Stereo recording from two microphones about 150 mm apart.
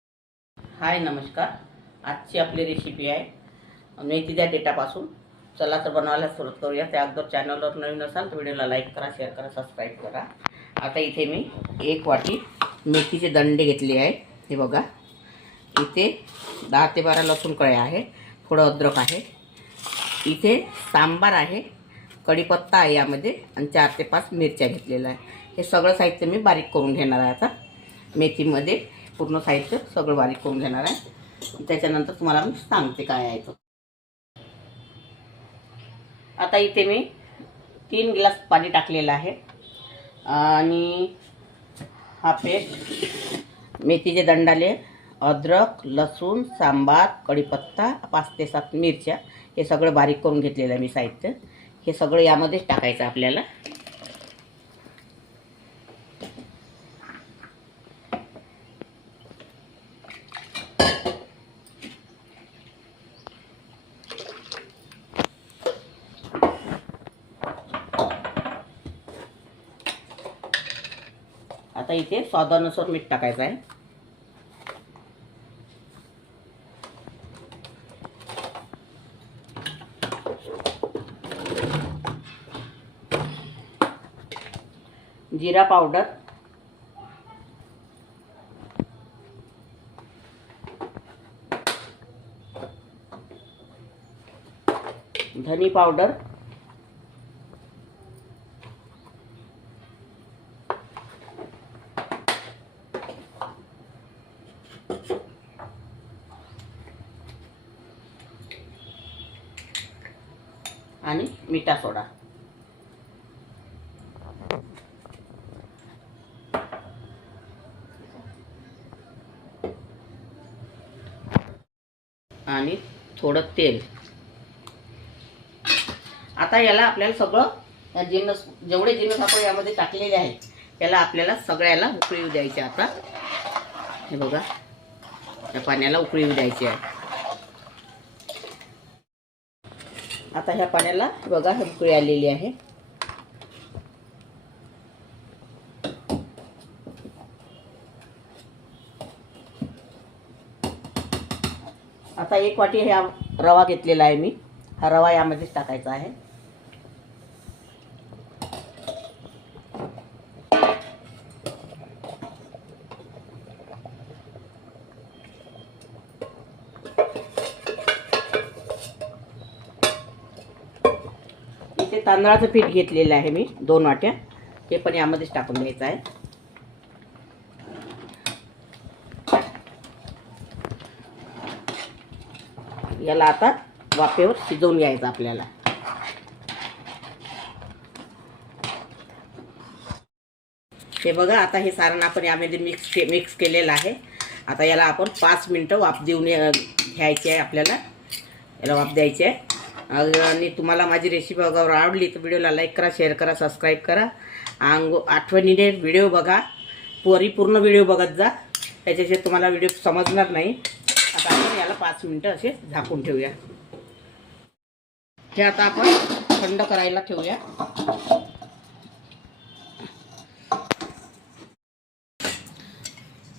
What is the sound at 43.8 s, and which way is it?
Speech, 65° left (ahead or behind).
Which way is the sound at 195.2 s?
80° left.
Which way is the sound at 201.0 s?
75° left (ahead or behind).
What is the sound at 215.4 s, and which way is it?
Speech, 65° left (ahead or behind).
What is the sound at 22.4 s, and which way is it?
A woman's voice, 90° left.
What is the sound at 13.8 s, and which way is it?
Speech, 90° left.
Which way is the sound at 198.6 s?
65° left (ahead or behind).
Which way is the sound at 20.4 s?
90° left.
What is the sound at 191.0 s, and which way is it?
Speech, 70° left (ahead or behind).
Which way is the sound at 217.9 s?
30° right (ahead or behind).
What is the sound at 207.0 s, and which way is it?
A woman's voice, 50° left (ahead or behind).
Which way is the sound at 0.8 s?
25° right (ahead or behind).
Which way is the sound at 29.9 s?
80° left.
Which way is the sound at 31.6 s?
65° left (ahead or behind).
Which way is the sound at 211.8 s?
50° left (ahead or behind).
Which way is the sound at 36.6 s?
35° left (ahead or behind).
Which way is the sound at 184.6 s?
30° left (ahead or behind).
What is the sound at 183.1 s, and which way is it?
Speech, 60° left (ahead or behind).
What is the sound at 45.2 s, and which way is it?
Speech, 85° left.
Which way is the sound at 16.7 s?
90° left.